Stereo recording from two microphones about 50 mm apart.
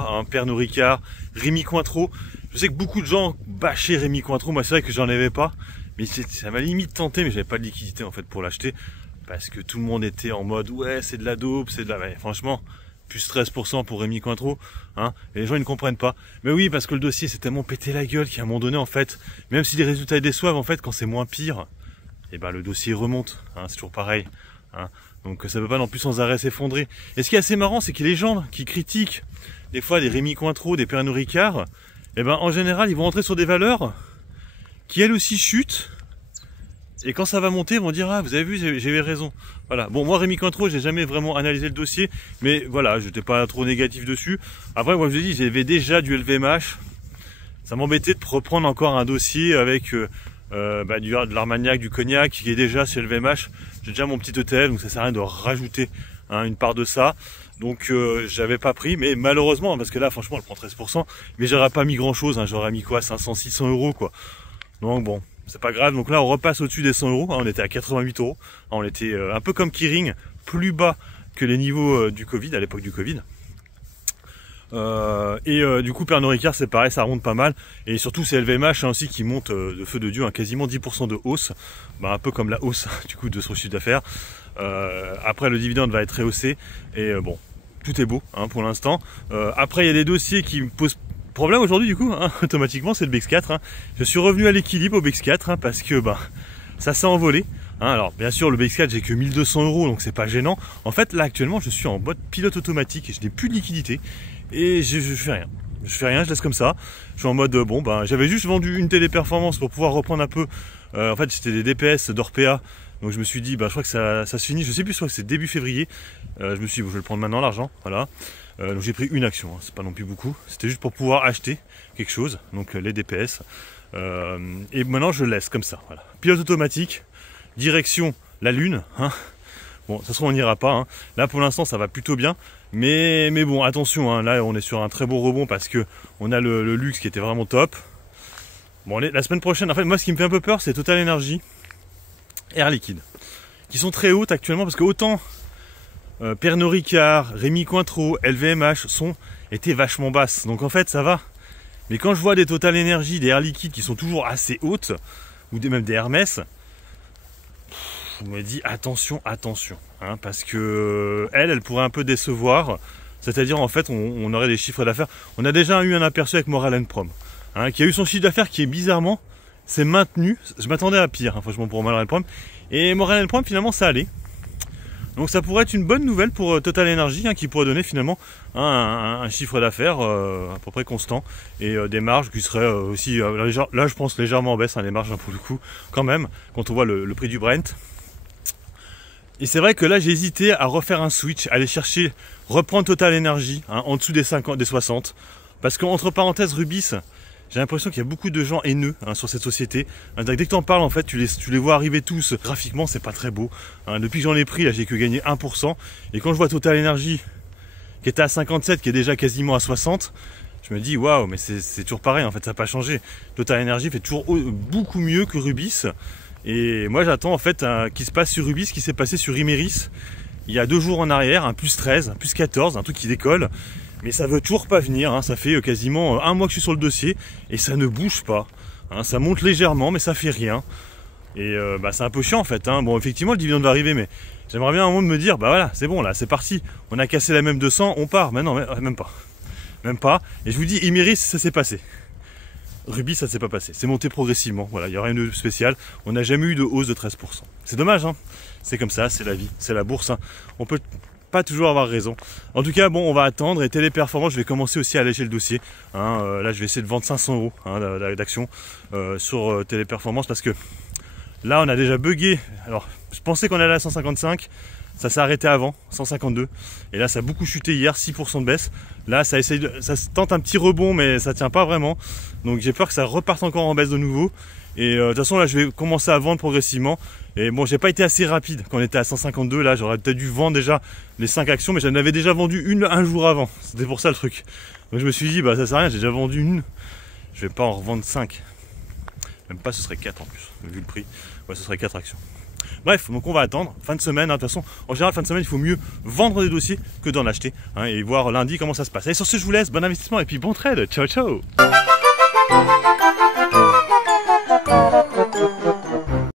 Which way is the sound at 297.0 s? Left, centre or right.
Right.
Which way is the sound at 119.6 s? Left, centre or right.
Right.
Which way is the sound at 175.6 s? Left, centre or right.
Right.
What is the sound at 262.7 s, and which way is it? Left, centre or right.
Speech, centre.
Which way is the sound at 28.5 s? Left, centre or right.
Right.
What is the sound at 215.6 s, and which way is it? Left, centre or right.
Speech, right.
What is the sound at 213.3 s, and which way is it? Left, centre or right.
Speech, right.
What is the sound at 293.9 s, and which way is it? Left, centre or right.
Speech, right.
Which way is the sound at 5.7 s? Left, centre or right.
Right.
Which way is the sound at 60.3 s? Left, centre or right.
Centre.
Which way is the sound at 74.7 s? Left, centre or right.
Right.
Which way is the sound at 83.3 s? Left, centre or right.
Right.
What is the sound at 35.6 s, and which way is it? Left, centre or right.
Speech, right.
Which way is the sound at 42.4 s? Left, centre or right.
Right.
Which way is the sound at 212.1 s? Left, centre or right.
Right.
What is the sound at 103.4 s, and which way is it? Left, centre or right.
Speech, right.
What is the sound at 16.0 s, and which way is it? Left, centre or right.
Speech, right.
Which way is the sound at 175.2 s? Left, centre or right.
Right.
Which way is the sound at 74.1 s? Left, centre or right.
Right.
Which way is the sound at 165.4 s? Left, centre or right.
Right.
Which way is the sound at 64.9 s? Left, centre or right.
Right.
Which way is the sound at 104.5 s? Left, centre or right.
Right.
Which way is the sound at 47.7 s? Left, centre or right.
Right.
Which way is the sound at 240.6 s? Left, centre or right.
Right.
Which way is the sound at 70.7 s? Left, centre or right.
Right.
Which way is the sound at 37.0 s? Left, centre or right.
Right.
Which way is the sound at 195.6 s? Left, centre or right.
Right.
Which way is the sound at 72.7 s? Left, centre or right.
Right.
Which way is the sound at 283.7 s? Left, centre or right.
Centre.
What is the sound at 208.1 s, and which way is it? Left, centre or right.
Speech, right.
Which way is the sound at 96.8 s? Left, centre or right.
Right.